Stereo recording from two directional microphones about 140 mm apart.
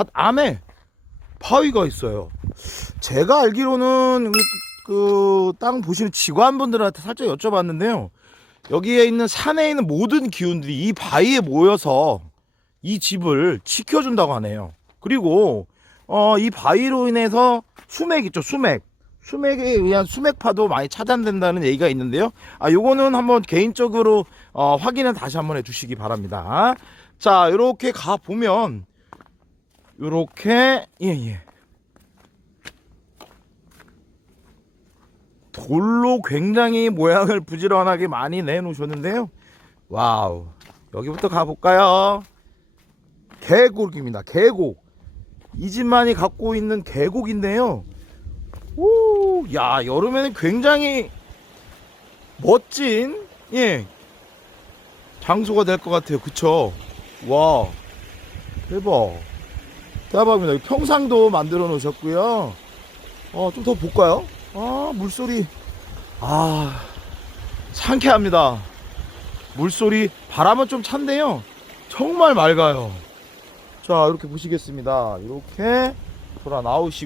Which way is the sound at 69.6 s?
10° right (ahead or behind).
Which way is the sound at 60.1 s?
35° right (ahead or behind).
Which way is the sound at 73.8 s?
20° right (ahead or behind).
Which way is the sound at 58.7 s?
20° right (ahead or behind).